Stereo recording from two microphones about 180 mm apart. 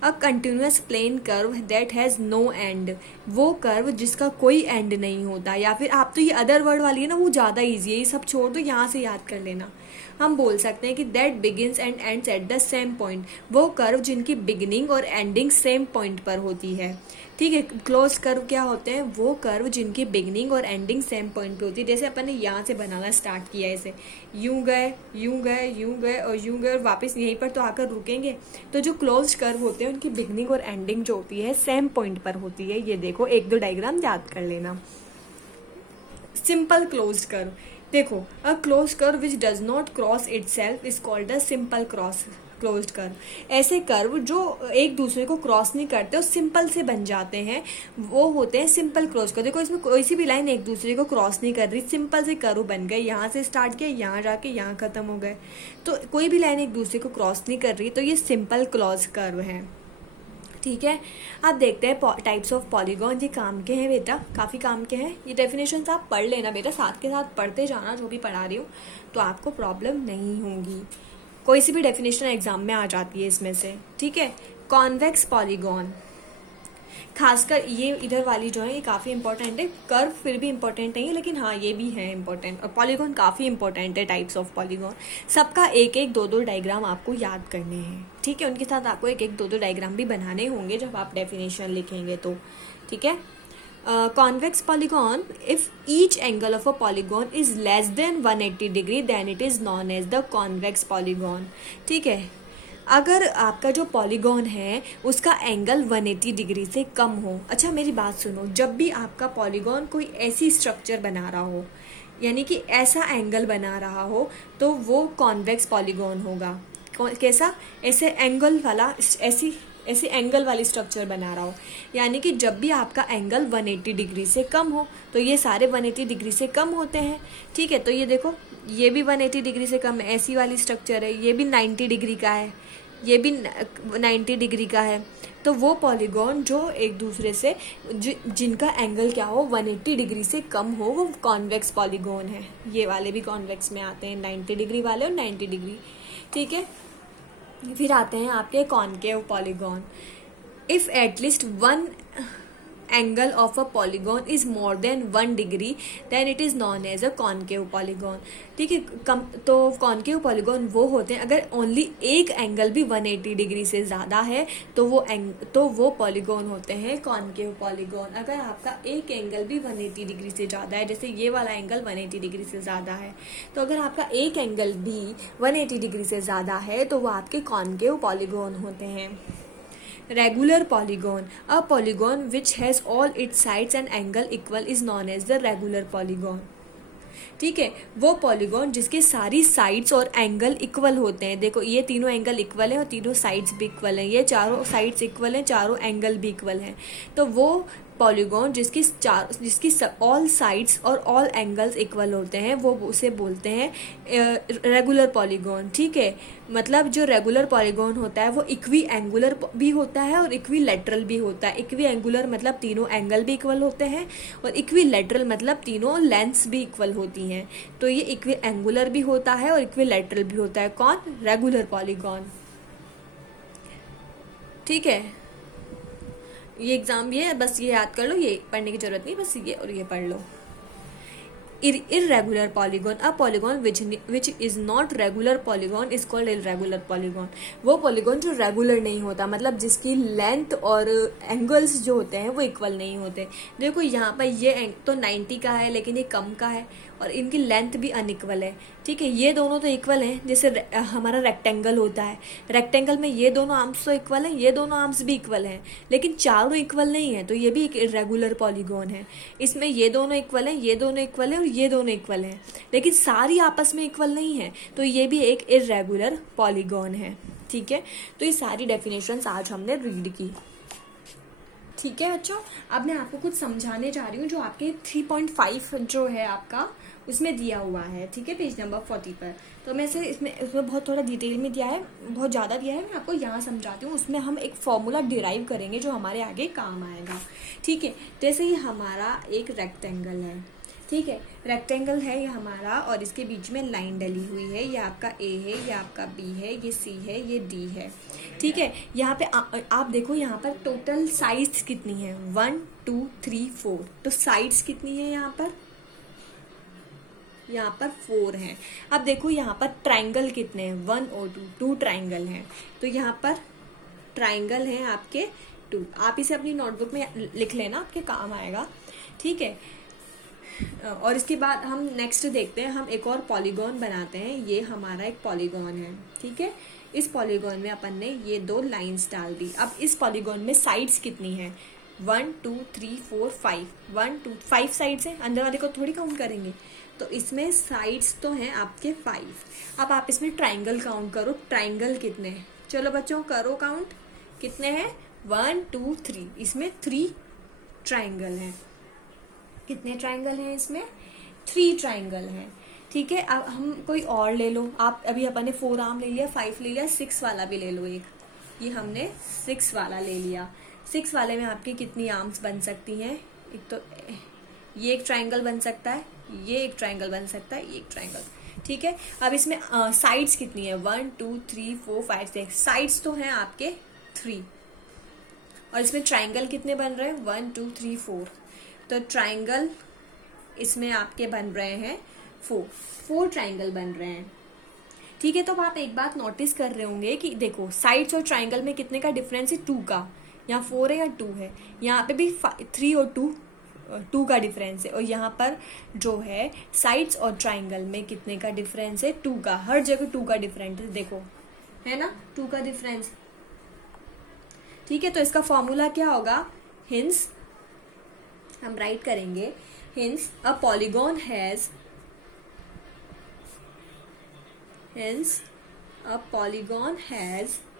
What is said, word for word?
A continuous plane curve that has no and, वो curve जिसका कोई एंड नहीं होता। या फिर आप तो ये अदर वर्ड वाली है ना, वो ज़्यादा ईजी है, ये सब छोड़ दो, यहाँ से याद कर लेना। हम बोल सकते हैं कि that begins and ends at the same point, वो कर्व जिनकी बिगिनिंग और एंडिंग सेम पॉइंट पर होती है। ठीक है, क्लोज कर्व क्या होते हैं? वो कर्व जिनकी बिगिनिंग और एंडिंग सेम पॉइंट पे होती है। जैसे अपन ने यहाँ से बनाना स्टार्ट किया, ऐसे यूं गए यूं गए यूं गए और यूं गए और वापस यहीं पर तो आकर रुकेंगे। तो जो क्लोज कर्व होते हैं उनकी बिगिनिंग और एंडिंग जो होती है सेम पॉइंट पर होती है। ये देखो, एक दो डायग्राम याद कर लेना। सिंपल क्लोज कर्व देखो, a close curve which does not cross itself is called a simple cross closed curve. ऐसे कर्व जो एक दूसरे को क्रॉस नहीं करते और सिंपल से बन जाते हैं, वो होते हैं सिंपल क्लोज कर्व। देखो, इसमें कोई सी भी लाइन एक दूसरे को क्रॉस नहीं कर रही, सिंपल से कर्व बन गए। यहाँ से स्टार्ट किया, यहाँ जाके यहाँ खत्म हो गए, तो कोई भी लाइन एक दूसरे को क्रॉस नहीं कर रही, तो ये सिंपल क्लोज कर्व है। ठीक है, आप देखते हैं टाइप्स ऑफ पॉलीगॉन। ये काम के हैं बेटा, काफ़ी काम के हैं। ये डेफिनेशंस आप पढ़ लेना बेटा, साथ के साथ पढ़ते जाना जो भी पढ़ा रही हूँ, तो आपको प्रॉब्लम नहीं होगी। कोई सी भी डेफिनेशन एग्जाम में आ जाती है इसमें से। ठीक है, कॉन्वेक्स पॉलीगॉन, खासकर ये इधर वाली जो है ये काफ़ी इंपॉर्टेंट है। कर्व फिर भी इंपॉर्टेंट नहीं है, लेकिन हाँ ये भी है इंपॉर्टेंट। और पॉलीगॉन काफ़ी इंपॉर्टेंट है, टाइप्स ऑफ पॉलीगॉन। सबका एक एक दो दो डायग्राम आपको याद करने हैं। ठीक है, उनके साथ आपको एक एक दो दो डायग्राम भी बनाने होंगे जब आप डेफिनेशन लिखेंगे तो। ठीक है, convex polygon, if each angle of a polygon is less than one eighty degree then it is known as the convex polygon. ठीक है, अगर आपका जो पॉलीगॉन है उसका एंगल वन एट्टी डिग्री से कम हो। अच्छा मेरी बात सुनो, जब भी आपका पॉलीगॉन कोई ऐसी स्ट्रक्चर बना रहा हो, यानी कि ऐसा एंगल बना रहा हो, तो वो कॉन्वेक्स पॉलीगॉन होगा। कैसा? ऐसे एंगल वाला, ऐसी ऐसे एंगल वाली स्ट्रक्चर बना रहा हो, यानी कि जब भी आपका एंगल वन एट्टी डिग्री से कम हो, तो ये सारे वन एट्टी डिग्री से कम होते हैं। ठीक है, तो ये देखो, ये भी वन एट्टी डिग्री से कम है, ऐसी वाली स्ट्रक्चर है। ये भी नाइन्टी डिग्री का है, ये भी नाइन्टी डिग्री का है। तो वो पॉलीगॉन जो एक दूसरे से जिनका एंगल क्या हो, वन एट्टी डिग्री से कम हो, वो कॉन्वेक्स पॉलीगॉन है। ये वाले भी कॉन्वेक्स में आते हैं, नाइन्टी डिग्री वाले और नाइन्टी डिग्री। ठीक है, फिर आते हैं आपके concave polygon. If at least one angle of a polygon is more than one degree then it is known as a concave polygon. ठीक है, कम तो कॉनकेव पॉलीगॉन वो होते हैं अगर ओनली एक एंगल भी वन एट्टी डिग्री से ज़्यादा है, तो वो एंग तो वो पॉलीगॉन होते हैं कॉनकेव पॉलीगॉन। अगर आपका एक एंगल भी वन एट्टी डिग्री से ज़्यादा है, जैसे ये वाला एंगल वन एट्टी डिग्री से ज़्यादा है, तो अगर आपका एक एंगल भी वन एट्टी डिग्री से ज़्यादा है, तो वो आपके कॉनकेव पॉलीगॉन होते हैं। Regular polygon, a polygon which has all it's sides and angle equal is known as the regular polygon. ठीक है, वो पॉलीगॉन जिसके सारी साइड्स और एंगल इक्वल होते हैं। देखो, ये तीनों एंगल इक्वल हैं और तीनों साइड्स भी इक्वल हैं, ये चारों साइड्स इक्वल हैं, चारों एंगल भी इक्वल हैं। तो वो पॉलीगॉन जिसकी चार जिसकी ऑल साइड्स और ऑल एंगल्स इक्वल होते हैं, वो उसे बोलते हैं रेगुलर पॉलीगॉन। ठीक है, मतलब जो रेगुलर पॉलीगॉन होता है वो इक्वी एंगुलर भी होता है और इक्वी लेटरल भी होता है। इक्वी एंगुलर मतलब तीनों एंगल भी इक्वल होते हैं, और इक्वी लेटरल मतलब तीनों लेंथ्स भी इक्वल होती हैं। तो ये इक्वी एंगुलर भी होता है और इक्वी लेटरल भी होता है। कौन? Regular polygon. ठीक है, ये एग्जाम भी है, बस ये याद कर लो, ये पढ़ने की जरूरत नहीं, बस ये और ये पढ़ लो। Irregular polygon, a polygon which which is not regular polygon is called irregular polygon। वो polygon जो regular नहीं होता, मतलब जिसकी लेंथ और एंगल्स जो होते हैं वो इक्वल नहीं होते। देखो यहाँ पर ये तो नाइन्टी का है लेकिन ये कम का है और इनकी लेंथ भी अनइक्वल है। ठीक है, ये दोनों तो इक्वल हैं, जैसे हमारा रेक्टेंगल होता है, रेक्टेंगल में ये दोनों आर्म्स तो इक्वल हैं, ये दोनों आर्म्स भी इक्वल हैं, लेकिन चारों इक्वल नहीं है, तो ये भी एक इर्रेगुलर पॉलीगॉन है। इसमें ये दोनों इक्वल हैं, ये दोनों इक्वल हैं और ये दोनों इक्वल हैं, लेकिन सारी आपस में इक्वल नहीं है, तो ये भी एक इर्रेगुलर पॉलीगॉन है। ठीक है, तो ये सारी डेफिनेशंस आज हमने रीड की। ठीक है बच्चों, अब मैं आपको कुछ समझाने जा रही हूँ जो आपके थ्री पॉइंट फाइव जो है आपका उसमें दिया हुआ है। ठीक है, पेज नंबर फोर्टी पर। तो मैं से इसमें इसमें बहुत थोड़ा डिटेल में दिया है, बहुत ज़्यादा दिया है, मैं आपको यहाँ समझाती हूँ। उसमें हम एक फॉर्मूला डिराइव करेंगे जो हमारे आगे काम आएगा। ठीक है, जैसे ये हमारा एक रेक्टेंगल है। ठीक है, रेक्टेंगल है ये हमारा और इसके बीच में लाइन डली हुई है, ये आपका ए है, ये आपका बी है, ये सी है, ये डी है। ठीक है, यहाँ पे आ, आप देखो यहाँ पर टोटल साइड्स कितनी है, वन टू थ्री फोर, तो साइड्स कितनी है यहाँ पर, यहाँ पर फोर हैं। अब देखो यहाँ पर ट्राइंगल कितने हैं, वन और टू, टू ट्राइंगल हैं, तो यहाँ पर ट्राइंगल हैं आपके टू। आप इसे अपनी नोटबुक में लिख लेना, आपके काम आएगा। ठीक है, और इसके बाद हम नेक्स्ट देखते हैं, हम एक और पॉलीगॉन बनाते हैं। ये हमारा एक पॉलीगॉन है। ठीक है, इस पॉलीगॉन में अपन ने ये दो लाइंस डाल दी। अब इस पॉलीगॉन में साइड्स कितनी हैं, one two three four five, one two five sides हैं, अंदर वाले को थोड़ी काउंट करेंगे, तो इसमें साइड्स तो हैं आपके फाइव। अब आप इसमें ट्राइंगल काउंट करो, ट्राइंगल कितने हैं, चलो बच्चों करो काउंट, कितने हैं, वन टू थ्री, इसमें थ्री ट्राइंगल हैं। कितने ट्राइंगल हैं इसमें, थ्री ट्राइंगल हैं। ठीक है, अब हम कोई और ले लो, आप अभी अपन ने फोर आर्म ले लिया, फाइव ले लिया, सिक्स वाला भी ले लो एक, ये हमने सिक्स वाला ले लिया। सिक्स वाले में आपकी कितनी आर्म्स बन सकती हैं, एक तो ये एक ट्राइंगल बन सकता है, ये एक ट्राइंगल बन सकता है, ये एक ट्राइंगल। ठीक है, अब इसमें साइड्स कितनी है, one two three four five six, sides तो हैं आपके थ्री, और इसमें ट्राइंगल कितने बन रहे हैं, वन टू थ्री फोर, तो ट्राइंगल इसमें आपके बन रहे हैं फोर, फोर ट्राइंगल बन रहे हैं। ठीक है, तो अब आप एक बात नोटिस कर रहे होंगे कि देखो साइड्स और ट्राइंगल में कितने का डिफरेंस है, टू का, यहाँ फोर है या टू है, यहाँ पे भी थ्री और टू टू का डिफरेंस है, और यहाँ पर जो है साइड्स और ट्राइंगल में कितने का डिफरेंस है, टू का, हर जगह टू का डिफरेंस है, देखो है ना, टू का डिफरेंस। ठीक है, तो इसका फॉर्मूला क्या होगा, हिंस हम राइट करेंगे, hints a polygon has hints a polygon has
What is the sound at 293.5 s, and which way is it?
A woman's voice, 65° right (ahead or behind).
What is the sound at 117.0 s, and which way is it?
A woman's voice, 50° right (ahead or behind).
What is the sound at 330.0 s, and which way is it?
A woman's voice, 35° right (ahead or behind).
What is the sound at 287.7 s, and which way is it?
A woman's voice, 55° right (ahead or behind).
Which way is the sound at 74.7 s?
55° right (ahead or behind).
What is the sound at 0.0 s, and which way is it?
A woman's voice, 55° right (ahead or behind).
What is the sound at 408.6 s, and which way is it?
A woman's voice, 70° right (ahead or behind).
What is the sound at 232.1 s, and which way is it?
A woman's voice, 55° right (ahead or behind).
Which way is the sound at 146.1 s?
30° right (ahead or behind).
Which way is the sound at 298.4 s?
45° right (ahead or behind).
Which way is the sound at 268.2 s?
30° right (ahead or behind).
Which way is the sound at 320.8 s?
50° right (ahead or behind).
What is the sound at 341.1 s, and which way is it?
A woman's voice, 60° right (ahead or behind).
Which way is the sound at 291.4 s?
50° right (ahead or behind).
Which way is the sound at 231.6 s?
50° right (ahead or behind).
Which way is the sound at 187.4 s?
55° right (ahead or behind).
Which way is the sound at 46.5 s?
50° right (ahead or behind).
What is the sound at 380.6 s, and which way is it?
A woman's voice, 55° right (ahead or behind).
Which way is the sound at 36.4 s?
50° right (ahead or behind).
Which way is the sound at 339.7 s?
50° right (ahead or behind).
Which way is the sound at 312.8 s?
60° right (ahead or behind).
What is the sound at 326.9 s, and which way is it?
A woman's voice, 65° right (ahead or behind).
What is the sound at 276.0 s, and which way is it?
A woman's voice, 45° right (ahead or behind).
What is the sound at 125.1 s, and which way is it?
A woman's voice, 45° right (ahead or behind).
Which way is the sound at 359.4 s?
55° right (ahead or behind).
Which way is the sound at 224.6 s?
50° right (ahead or behind).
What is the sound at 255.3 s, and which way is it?
A woman's voice, 45° right (ahead or behind).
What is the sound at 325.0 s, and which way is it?
A woman's voice, 65° right (ahead or behind).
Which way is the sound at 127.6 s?
55° right (ahead or behind).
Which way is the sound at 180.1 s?
50° right (ahead or behind).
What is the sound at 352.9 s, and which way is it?
A woman's voice, 45° right (ahead or behind).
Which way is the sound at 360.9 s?
50° right (ahead or behind).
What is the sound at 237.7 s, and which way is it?
A woman's voice, 25° right (ahead or behind).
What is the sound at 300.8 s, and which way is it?
A woman's voice, 50° right (ahead or behind).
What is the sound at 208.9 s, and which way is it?
A woman's voice, 55° right (ahead or behind).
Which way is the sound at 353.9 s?
35° right (ahead or behind).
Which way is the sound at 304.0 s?
60° right (ahead or behind).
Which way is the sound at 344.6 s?
50° right (ahead or behind).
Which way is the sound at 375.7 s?
50° right (ahead or behind).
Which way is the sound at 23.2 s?
50° right (ahead or behind).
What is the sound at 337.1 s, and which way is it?
A woman's voice, 65° right (ahead or behind).